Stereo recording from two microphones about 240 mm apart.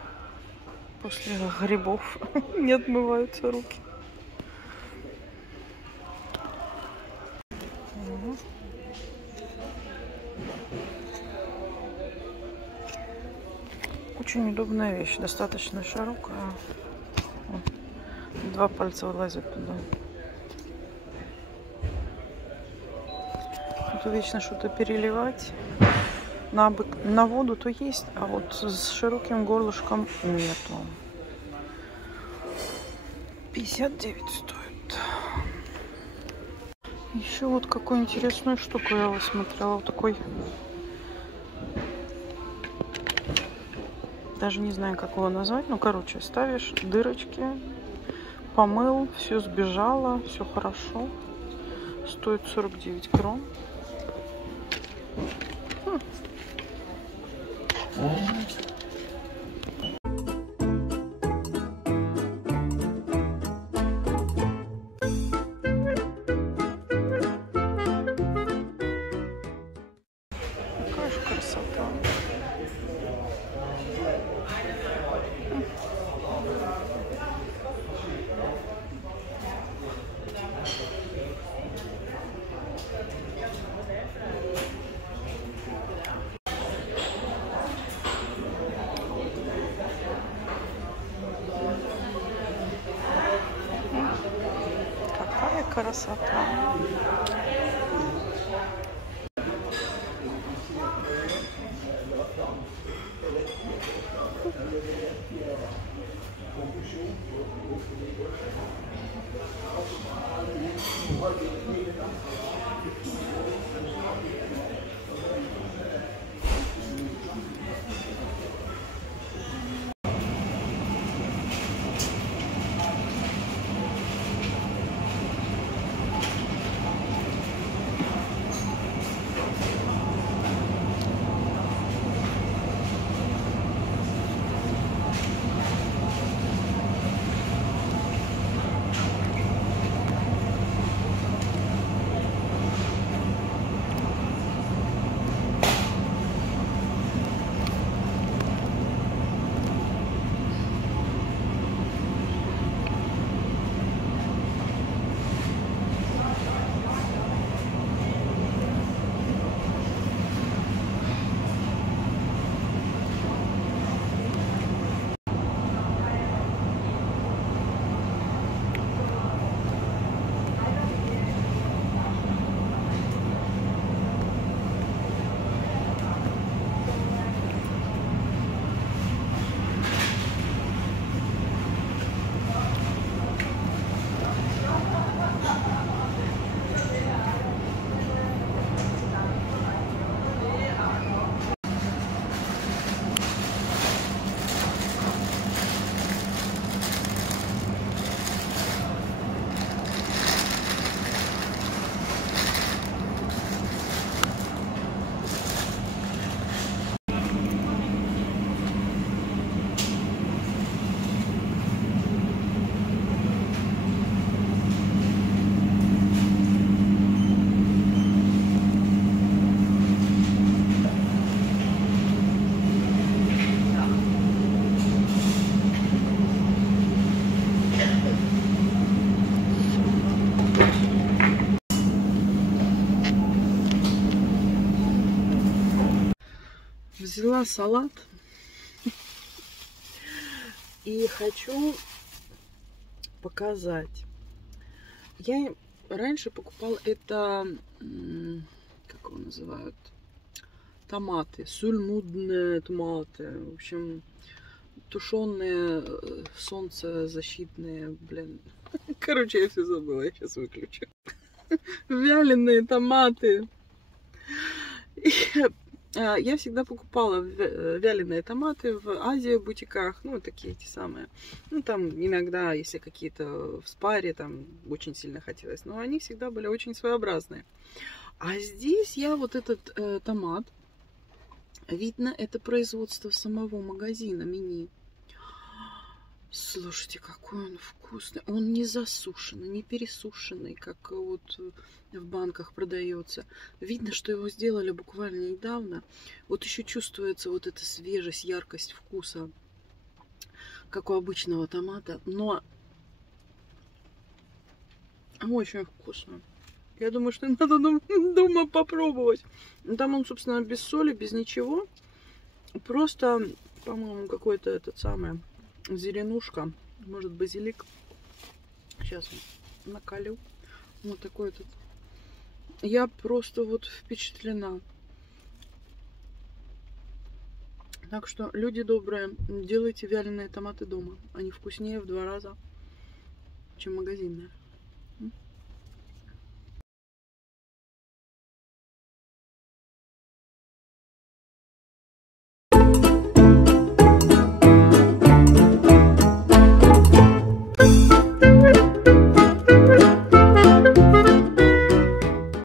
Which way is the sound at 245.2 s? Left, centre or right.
Centre.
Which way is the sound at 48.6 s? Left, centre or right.
Centre.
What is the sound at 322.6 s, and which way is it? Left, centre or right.
Speech, centre.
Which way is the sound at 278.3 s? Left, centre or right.
Centre.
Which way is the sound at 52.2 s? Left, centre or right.
Centre.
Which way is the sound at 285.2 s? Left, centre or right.
Centre.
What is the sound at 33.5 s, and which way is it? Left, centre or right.
Speech, centre.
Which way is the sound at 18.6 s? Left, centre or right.
Centre.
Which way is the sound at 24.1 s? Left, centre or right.
Centre.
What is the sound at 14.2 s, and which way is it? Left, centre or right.
Music, centre.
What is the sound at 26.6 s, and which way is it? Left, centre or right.
Speech, centre.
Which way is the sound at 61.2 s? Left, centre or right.
Centre.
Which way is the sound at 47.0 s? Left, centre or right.
Centre.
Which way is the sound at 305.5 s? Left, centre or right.
Centre.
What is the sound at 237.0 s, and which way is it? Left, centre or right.
Speech, centre.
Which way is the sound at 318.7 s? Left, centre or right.
Centre.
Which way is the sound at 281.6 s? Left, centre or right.
Centre.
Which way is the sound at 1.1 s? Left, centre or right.
Centre.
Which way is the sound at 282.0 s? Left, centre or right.
Centre.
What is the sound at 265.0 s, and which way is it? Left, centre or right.
Speech, centre.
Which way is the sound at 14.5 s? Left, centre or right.
Centre.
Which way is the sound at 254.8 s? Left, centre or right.
Centre.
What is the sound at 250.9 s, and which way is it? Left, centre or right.
Speech, centre.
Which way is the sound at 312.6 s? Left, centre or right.
Centre.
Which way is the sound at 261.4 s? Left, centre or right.
Centre.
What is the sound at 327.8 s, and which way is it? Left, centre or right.
Speech, centre.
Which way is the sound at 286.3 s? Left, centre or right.
Centre.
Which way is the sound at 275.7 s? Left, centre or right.
Centre.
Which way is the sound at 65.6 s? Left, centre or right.
Centre.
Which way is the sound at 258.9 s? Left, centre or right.
Centre.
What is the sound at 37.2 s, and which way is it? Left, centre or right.
Speech, centre.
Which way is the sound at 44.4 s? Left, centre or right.
Centre.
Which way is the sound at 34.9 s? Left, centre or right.
Centre.